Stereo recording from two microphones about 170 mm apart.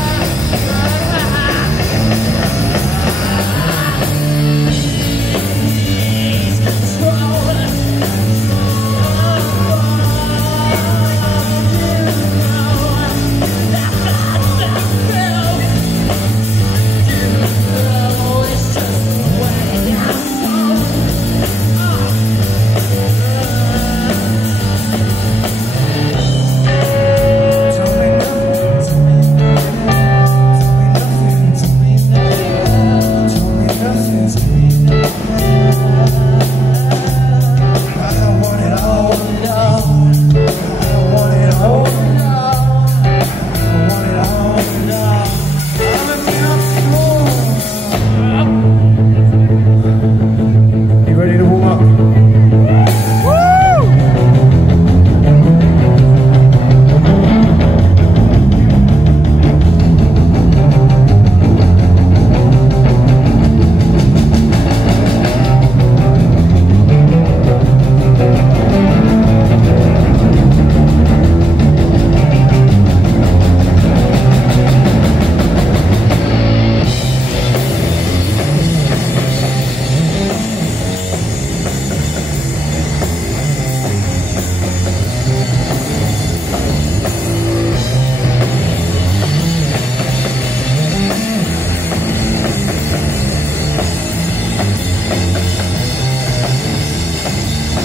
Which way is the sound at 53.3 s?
10° right (ahead or behind).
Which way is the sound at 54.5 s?
35° left (ahead or behind).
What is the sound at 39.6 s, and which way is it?
Music, 40° left (ahead or behind).